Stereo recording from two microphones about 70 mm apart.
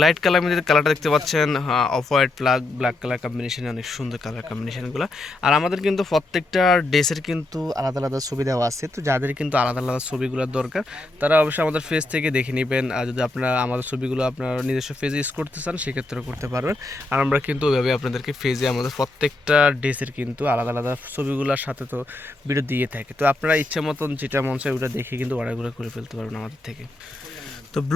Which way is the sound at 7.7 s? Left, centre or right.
Right.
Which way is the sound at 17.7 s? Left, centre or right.
Centre.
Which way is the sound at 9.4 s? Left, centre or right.
Centre.